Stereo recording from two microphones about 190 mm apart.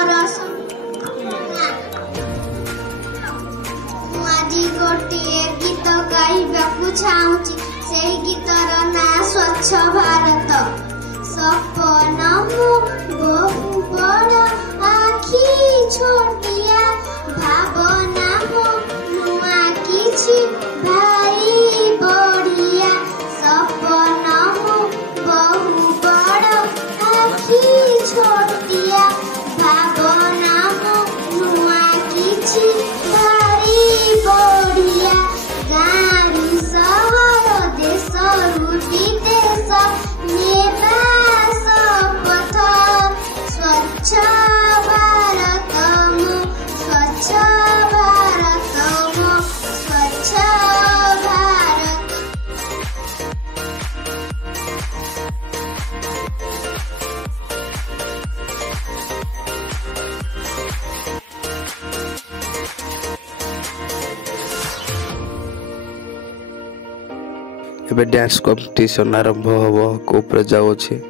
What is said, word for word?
ଆଜି ଗୋଟିଏ ଗୀତ ଗାଇବାକୁ ଚାହୁଁଛି, ସେଇ ଗୀତର ନାଁ ସ୍ୱଚ୍ଛ ଭାରତ। ସପନ ମୁଁ ବହୁ ବଡ଼, ଆଖି ଛୋଟିଆ, ଭାବନା ମୋ ନୂଆ କିଛି, ଭାଇ ବଢିଆ। ସପନ ମୁଁ ବହୁ ବଡ଼, ଆଖି ଛୋଟିଆ, ଭାବନା ମୋ ନୂଆ କିଛି, ଭାଇ ବଢିଆ। ଗାଁରୁ ସହର, ଦେଶରୁ ବିଦେଶ, ନେବା ଶପଥ ସ୍ୱଚ୍ଛ ଭାରତ ମୋ, ସ୍ୱଚ୍ଛ ଭାରତ ମୋ, ସ୍ୱଚ୍ଛ ଭାରତ। ଏବେ ଡ୍ୟାନ୍ସ କମ୍ପିଟିସନ୍ ଆରମ୍ଭ ହବ। କୋଉ ଉପରେ ଯାଉଅଛି।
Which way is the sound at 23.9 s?
55° right (ahead or behind).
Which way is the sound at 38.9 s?
55° right (ahead or behind).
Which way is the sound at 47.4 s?
60° right (ahead or behind).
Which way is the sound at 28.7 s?
55° right (ahead or behind).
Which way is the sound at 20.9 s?
55° right (ahead or behind).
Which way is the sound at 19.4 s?
55° right (ahead or behind).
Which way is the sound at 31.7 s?
55° right (ahead or behind).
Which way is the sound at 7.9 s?
60° right (ahead or behind).